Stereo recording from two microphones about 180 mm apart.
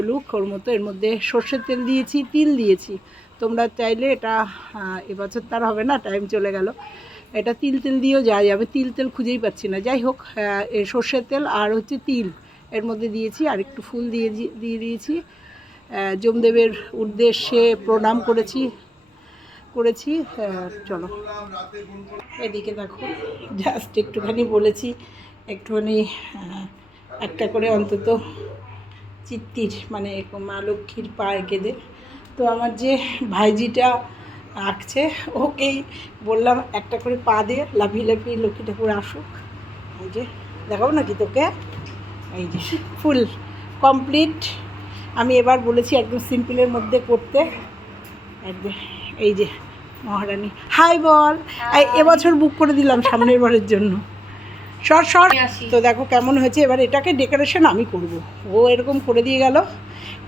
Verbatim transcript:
Look ওর মতো এর মধ্যে সর্ষের তেল দিয়েছি, তিল দিয়েছি। তোমরা চাইলে এটা এবছর তার হবে না, টাইম চলে গেল, এটা তিল তেল দিয়েও যাওয়া যাবে। তিল তেল খুঁজেই পাচ্ছি না, যাই হোক সর্ষের তেল আর হচ্ছে তিল এর মধ্যে দিয়েছি, আর একটু ফুল দিয়ে দিয়ে দিয়েছি। যমদেবের উদ্দেশ্যে প্রণাম করেছি করেছি চলো এদিকে দেখো, জাস্ট একটুখানি বলেছি একটুখানি একটা করে অন্তত চিত্তির মানে মা লক্ষ্মীর পা এঁকে দে। তো আমার যে ভাইজিটা আঁকছে ওকেই বললাম একটা করে পা দিয়ে লাফিয়ে লাফিয়ে লক্ষ্মী ঠাকুর আসুক। এই যে দেখাবো নাকি তোকে, এই যে ফুল কমপ্লিট। আমি এবার বলেছি একদম সিম্পলের মধ্যে করতে। একদম এই যে মহারানী হাই বল, এবছর বুক করে দিলাম সামনের বারের জন্য। শর্ট শর্ট তো দেখো কেমন হয়েছে। এবার এটাকে ডেকোরেশন আমি করব, ও এরকম করে দিয়ে গেল।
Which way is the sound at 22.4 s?
Centre (ahead or behind).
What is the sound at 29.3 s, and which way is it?
A woman's voice, centre (ahead or behind).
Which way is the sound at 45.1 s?
Centre (ahead or behind).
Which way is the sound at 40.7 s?
Centre (ahead or behind).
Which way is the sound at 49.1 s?
5° right (ahead or behind).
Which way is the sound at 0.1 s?
10° right (ahead or behind).